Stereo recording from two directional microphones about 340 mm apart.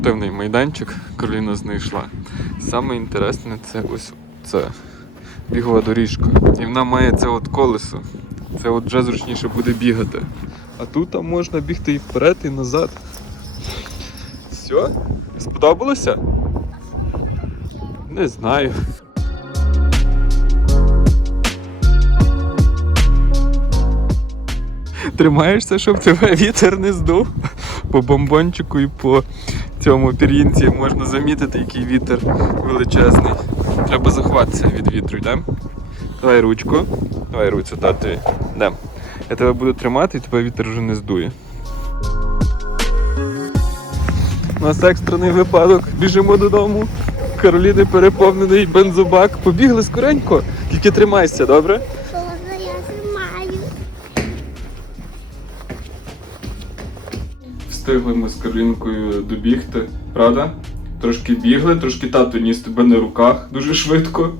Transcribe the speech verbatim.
Спортивний майданчик Кароліна знайшла. Саме інтересне це ось це. Бігова доріжка. І вона має це от колесо. Це от вже зручніше буде бігати. А тут можна бігти і вперед, і назад. Все? Сподобалося? Не знаю. Тримаєшся, щоб тебе вітер не здув? По бомбончику і по цьому пір'їнці можна замітити, який вітер величезний. Треба заховатися від вітру, йдем? Давай ручку. Давай руцю татові. Йдем. Я тебе буду тримати і тебе вітер вже не здує. У нас екстрений випадок. Біжимо додому. Кароліни переповнений бензобак. Побігли скоренько. Тільки тримайся, добре? Добре, я тримаю. Встигли ми з Каролінкою добігти, правда? Трошки бігли, трошки тато ніс тебе на руках дуже швидко.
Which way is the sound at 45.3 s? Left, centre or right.
Centre.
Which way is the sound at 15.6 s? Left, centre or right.
Centre.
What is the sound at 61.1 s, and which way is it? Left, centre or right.
Speech, centre.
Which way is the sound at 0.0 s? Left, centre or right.
Centre.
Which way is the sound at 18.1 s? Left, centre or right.
Centre.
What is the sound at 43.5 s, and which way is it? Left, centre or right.
Music, centre.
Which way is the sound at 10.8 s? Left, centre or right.
Centre.